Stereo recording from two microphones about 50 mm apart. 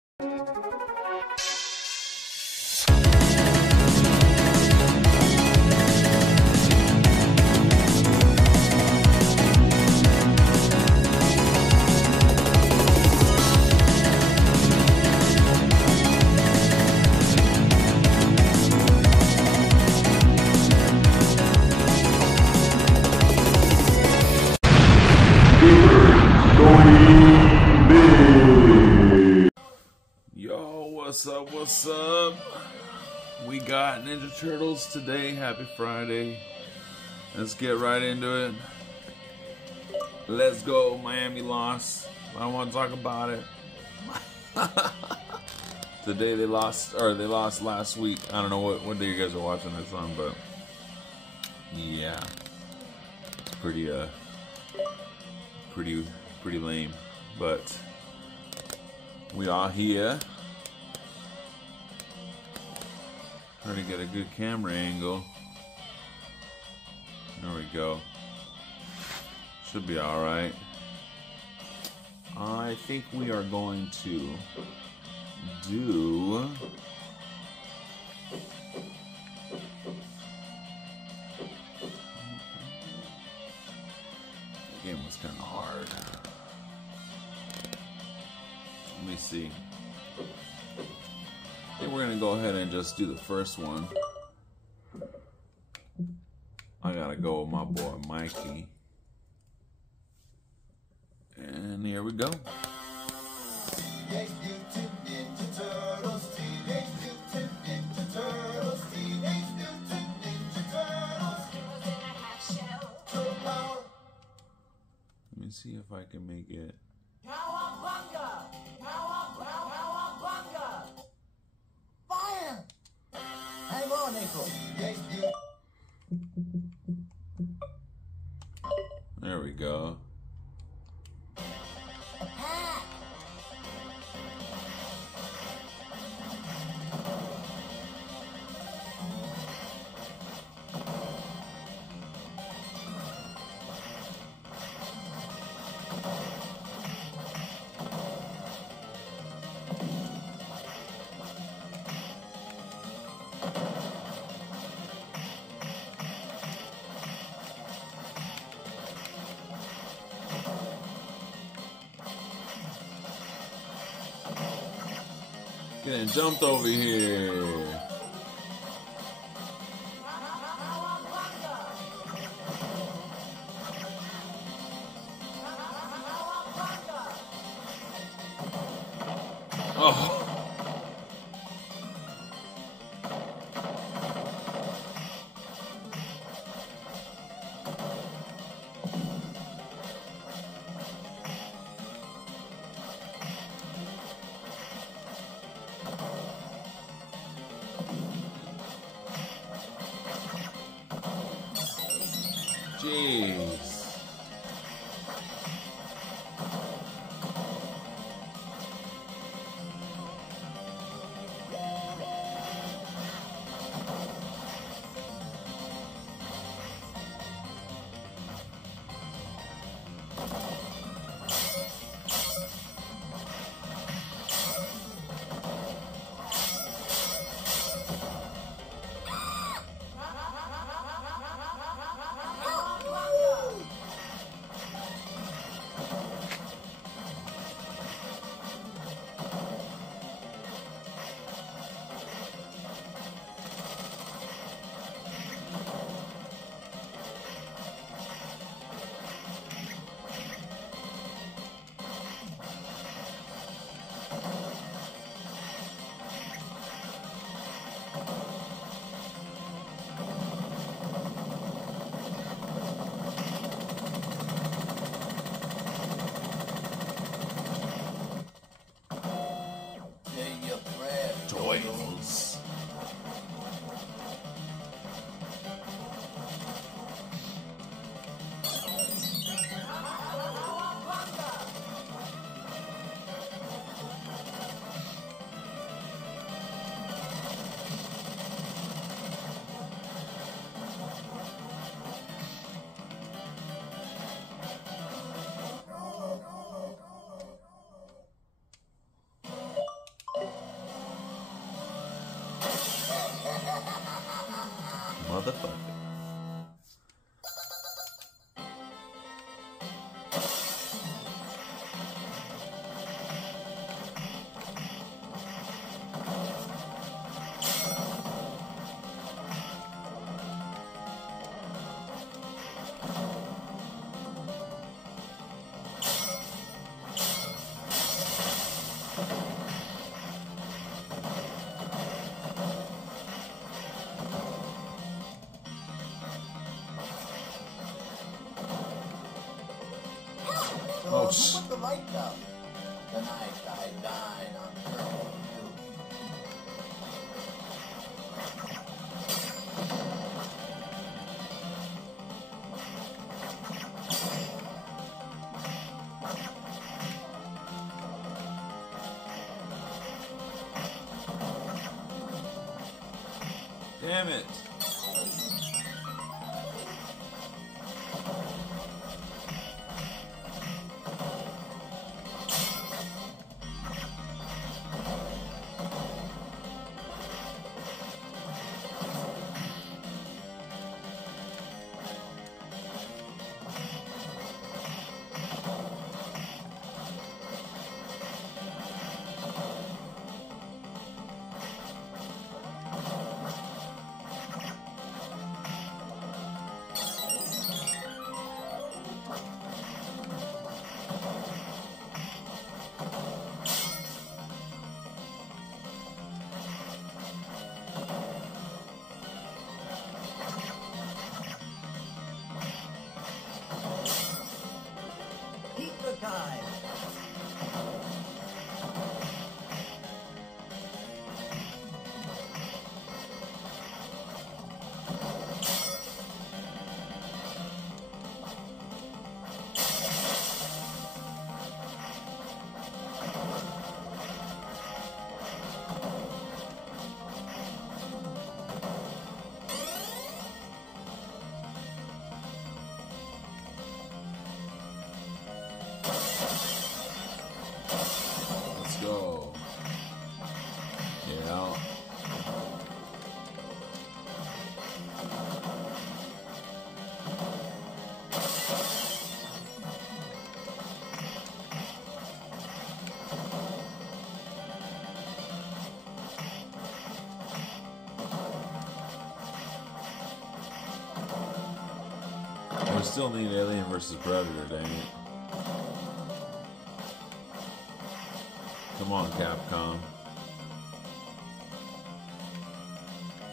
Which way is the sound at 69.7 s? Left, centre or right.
Left.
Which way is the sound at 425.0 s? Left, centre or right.
Centre.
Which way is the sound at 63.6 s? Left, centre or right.
Left.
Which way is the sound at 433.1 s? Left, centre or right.
Centre.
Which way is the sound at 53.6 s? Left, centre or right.
Left.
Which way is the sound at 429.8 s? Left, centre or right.
Centre.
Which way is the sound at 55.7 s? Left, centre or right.
Left.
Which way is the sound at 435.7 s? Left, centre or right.
Left.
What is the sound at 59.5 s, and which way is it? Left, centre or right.
Speech, left.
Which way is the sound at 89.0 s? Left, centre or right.
Left.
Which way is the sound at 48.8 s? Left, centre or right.
Left.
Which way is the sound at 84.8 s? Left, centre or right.
Left.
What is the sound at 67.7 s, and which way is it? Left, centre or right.
Speech, left.